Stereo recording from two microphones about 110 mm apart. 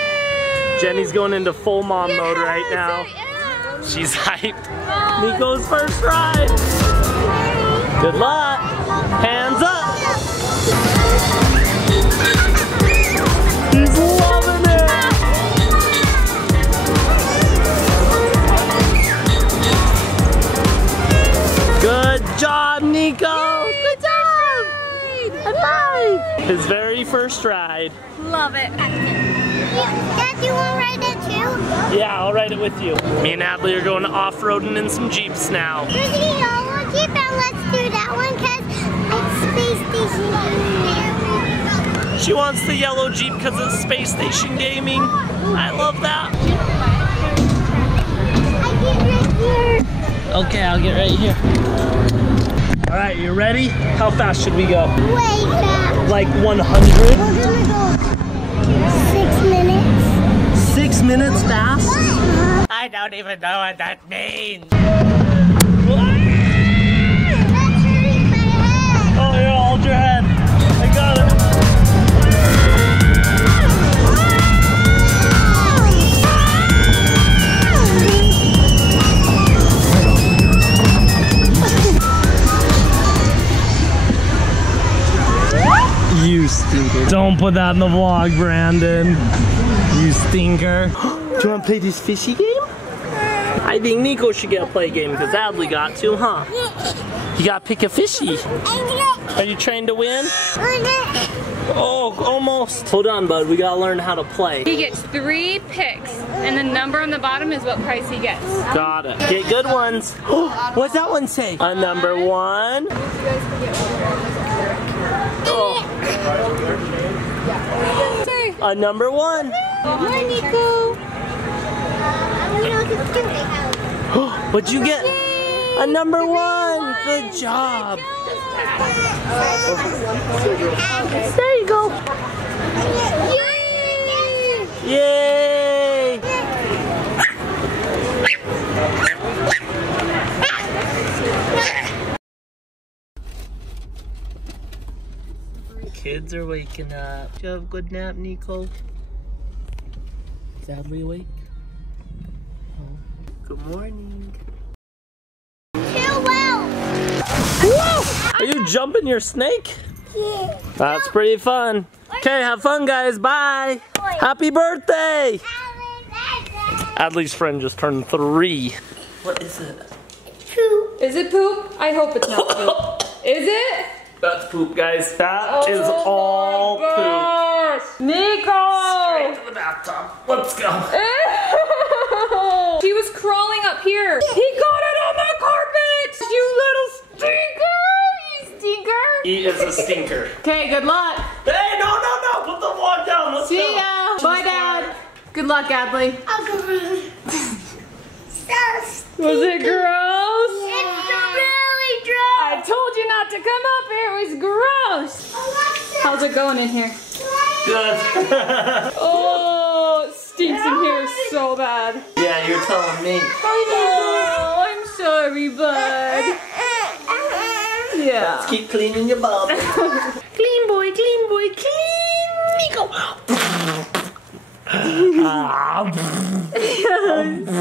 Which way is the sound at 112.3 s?
25° left (ahead or behind).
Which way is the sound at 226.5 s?
Centre (ahead or behind).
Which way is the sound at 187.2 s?
25° left (ahead or behind).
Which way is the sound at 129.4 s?
30° left (ahead or behind).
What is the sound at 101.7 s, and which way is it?
Speech, 55° left (ahead or behind).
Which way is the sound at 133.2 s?
45° left (ahead or behind).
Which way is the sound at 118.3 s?
35° left (ahead or behind).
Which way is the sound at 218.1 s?
15° left (ahead or behind).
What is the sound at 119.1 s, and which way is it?
Speech, 20° left (ahead or behind).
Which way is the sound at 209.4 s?
35° left (ahead or behind).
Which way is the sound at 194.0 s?
35° left (ahead or behind).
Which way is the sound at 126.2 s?
25° left (ahead or behind).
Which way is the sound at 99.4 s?
55° left (ahead or behind).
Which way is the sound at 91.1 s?
30° left (ahead or behind).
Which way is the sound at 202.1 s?
5° right (ahead or behind).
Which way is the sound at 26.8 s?
50° left (ahead or behind).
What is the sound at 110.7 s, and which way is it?
Speech, 25° left (ahead or behind).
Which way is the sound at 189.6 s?
5° right (ahead or behind).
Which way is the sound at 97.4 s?
45° left (ahead or behind).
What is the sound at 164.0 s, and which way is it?
A woman's voice, 5° left (ahead or behind).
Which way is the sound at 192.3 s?
5° right (ahead or behind).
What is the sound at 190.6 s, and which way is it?
A woman's voice, 30° left (ahead or behind).